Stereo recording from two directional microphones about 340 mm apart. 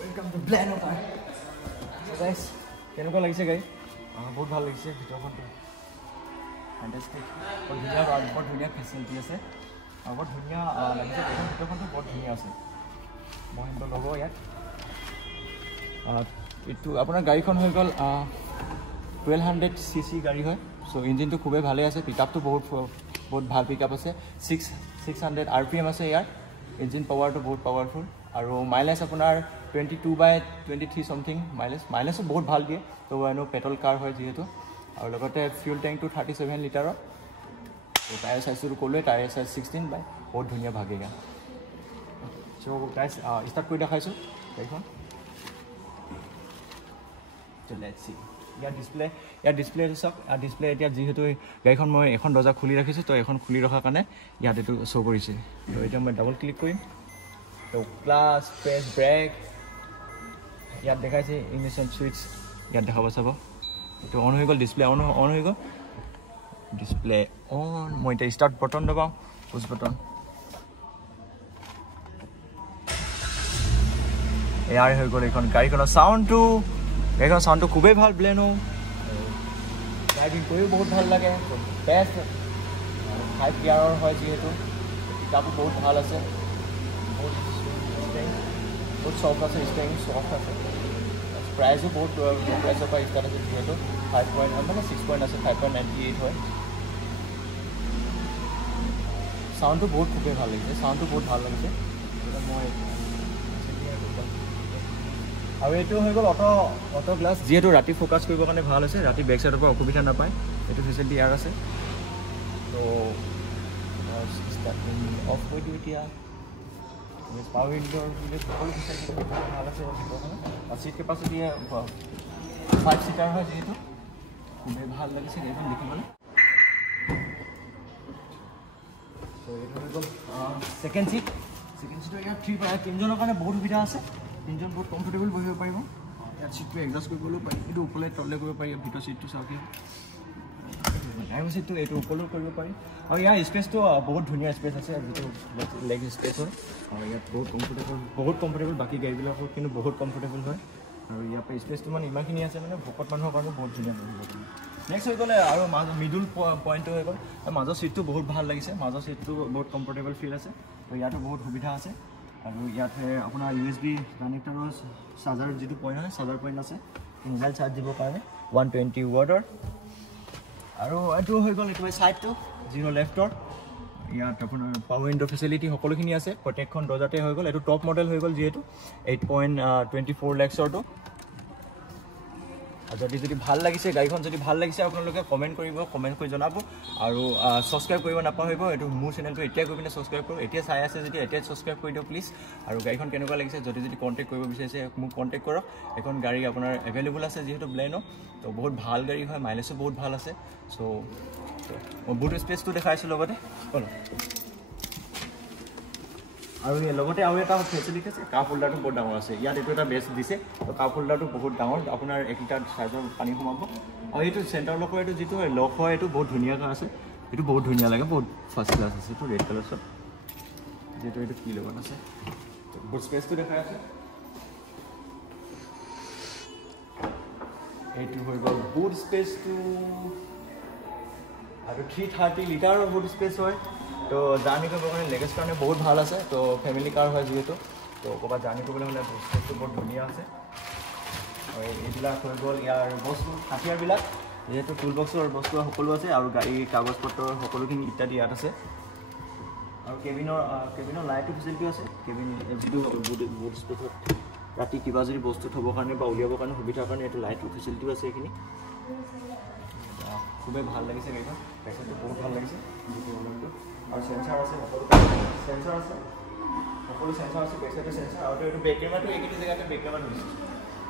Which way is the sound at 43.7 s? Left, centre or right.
Centre.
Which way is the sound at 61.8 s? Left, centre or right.
Right.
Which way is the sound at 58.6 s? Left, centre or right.
Centre.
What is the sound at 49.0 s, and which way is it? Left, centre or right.
A man's voice, right.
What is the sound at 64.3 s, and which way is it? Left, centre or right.
A man's voice, right.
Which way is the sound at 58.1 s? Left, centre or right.
Right.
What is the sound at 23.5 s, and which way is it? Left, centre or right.
A man's voice, centre.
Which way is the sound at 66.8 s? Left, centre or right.
Right.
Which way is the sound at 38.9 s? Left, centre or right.
Centre.